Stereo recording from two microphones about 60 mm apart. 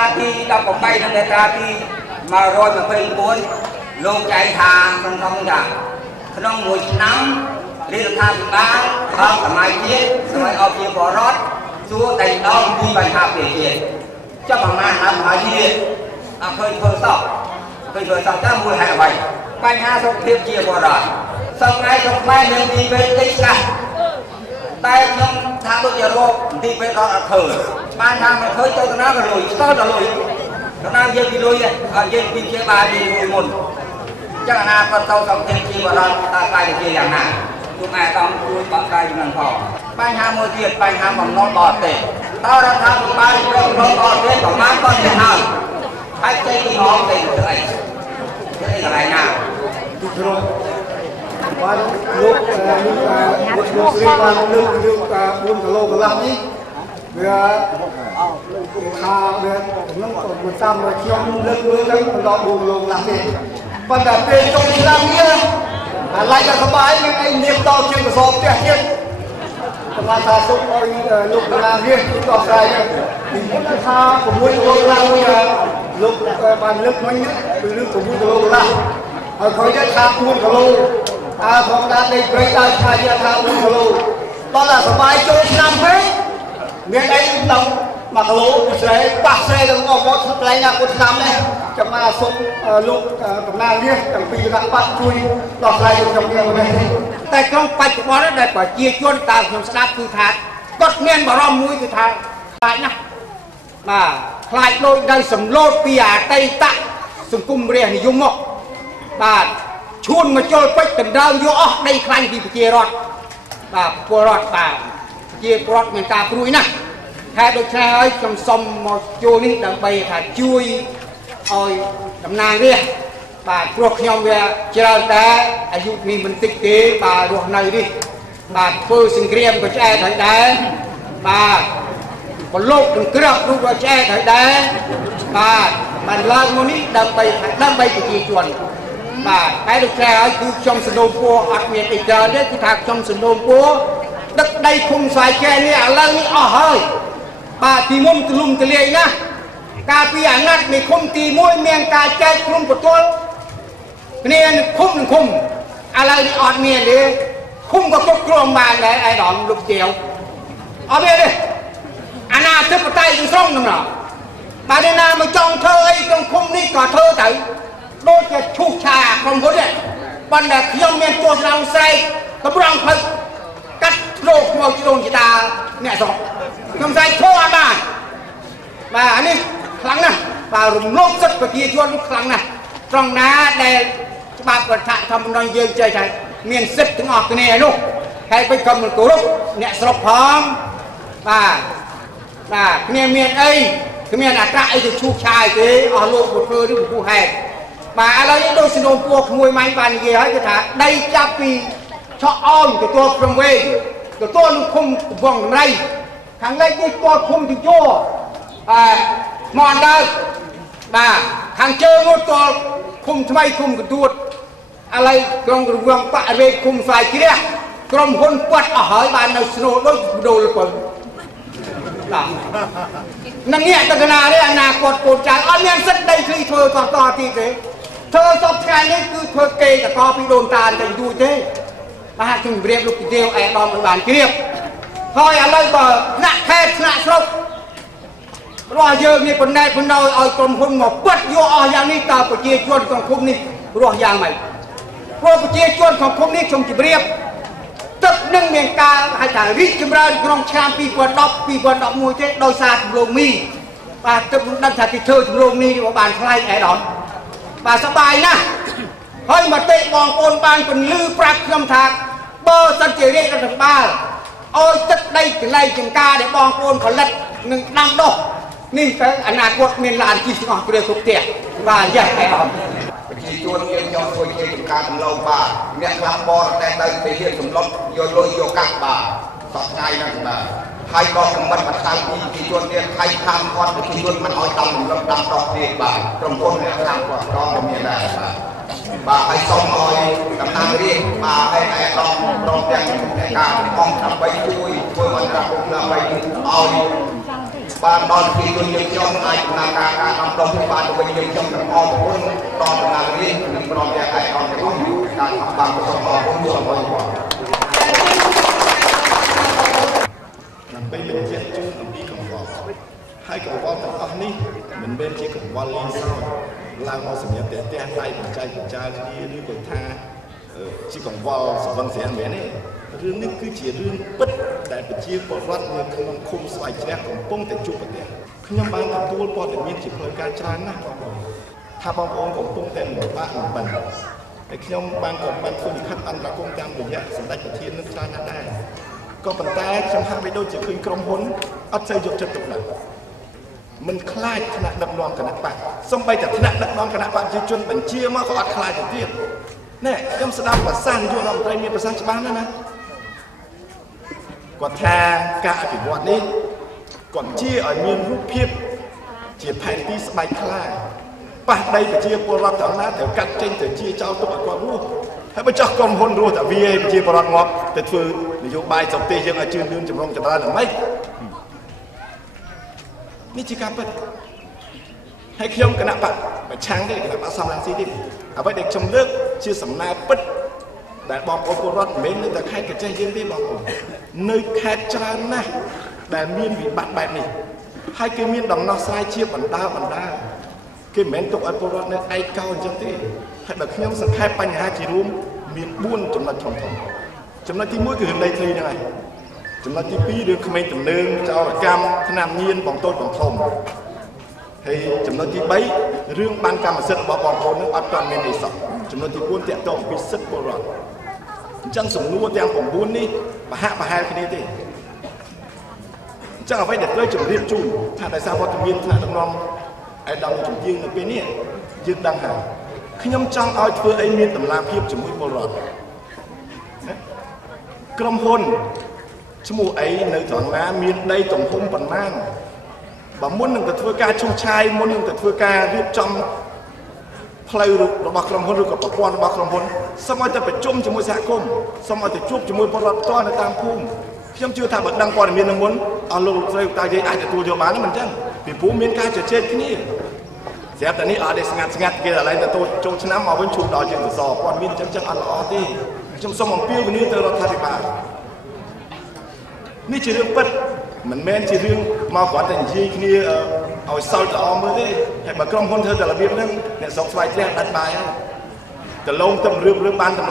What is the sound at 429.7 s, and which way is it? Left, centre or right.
A man's voice, centre.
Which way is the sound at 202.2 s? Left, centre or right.
Centre.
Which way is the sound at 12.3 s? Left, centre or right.
Left.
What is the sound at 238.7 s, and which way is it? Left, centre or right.
A man's voice, centre.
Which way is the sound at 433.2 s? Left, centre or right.
Centre.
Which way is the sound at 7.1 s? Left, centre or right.
Left.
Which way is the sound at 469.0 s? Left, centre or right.
Centre.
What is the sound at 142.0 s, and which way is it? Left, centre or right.
A man's voice, centre.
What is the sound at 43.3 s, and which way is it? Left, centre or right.
Speech, left.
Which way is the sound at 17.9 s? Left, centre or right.
Centre.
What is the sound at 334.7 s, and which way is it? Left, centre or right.
A man's voice, centre.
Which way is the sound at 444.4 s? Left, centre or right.
Centre.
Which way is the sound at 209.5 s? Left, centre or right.
Centre.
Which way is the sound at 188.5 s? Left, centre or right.
Centre.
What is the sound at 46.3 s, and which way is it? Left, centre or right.
Speech, left.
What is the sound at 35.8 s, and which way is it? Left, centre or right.
Speech, left.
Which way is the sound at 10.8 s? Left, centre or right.
Centre.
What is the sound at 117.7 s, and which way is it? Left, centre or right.
A man's voice, centre.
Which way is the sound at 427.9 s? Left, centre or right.
Centre.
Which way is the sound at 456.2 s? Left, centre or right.
Centre.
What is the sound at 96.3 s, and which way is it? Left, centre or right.
Speech, left.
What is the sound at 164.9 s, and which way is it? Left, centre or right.
A man's voice, centre.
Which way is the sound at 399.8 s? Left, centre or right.
Centre.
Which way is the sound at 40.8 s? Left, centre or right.
Centre.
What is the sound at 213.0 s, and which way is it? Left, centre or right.
Speech, centre.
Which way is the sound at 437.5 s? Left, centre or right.
Centre.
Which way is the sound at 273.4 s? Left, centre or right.
Left.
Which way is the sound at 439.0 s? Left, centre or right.
Centre.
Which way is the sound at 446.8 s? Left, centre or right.
Centre.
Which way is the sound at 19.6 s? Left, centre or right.
Centre.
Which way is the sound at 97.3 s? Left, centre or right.
Centre.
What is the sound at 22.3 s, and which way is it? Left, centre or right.
A man's voice, left.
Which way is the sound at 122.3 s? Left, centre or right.
Centre.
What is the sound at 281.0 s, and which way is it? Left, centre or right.
Speech, left.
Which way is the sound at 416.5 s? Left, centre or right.
Centre.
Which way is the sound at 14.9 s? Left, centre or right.
Left.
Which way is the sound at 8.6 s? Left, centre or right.
Left.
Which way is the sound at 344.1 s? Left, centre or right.
Centre.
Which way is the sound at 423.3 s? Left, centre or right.
Centre.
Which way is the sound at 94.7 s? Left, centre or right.
Left.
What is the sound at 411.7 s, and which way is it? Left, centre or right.
A man's voice, centre.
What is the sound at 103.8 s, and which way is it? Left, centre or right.
A man's voice, centre.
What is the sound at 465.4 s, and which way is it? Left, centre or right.
A man's voice, centre.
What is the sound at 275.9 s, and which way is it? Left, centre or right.
Speech, left.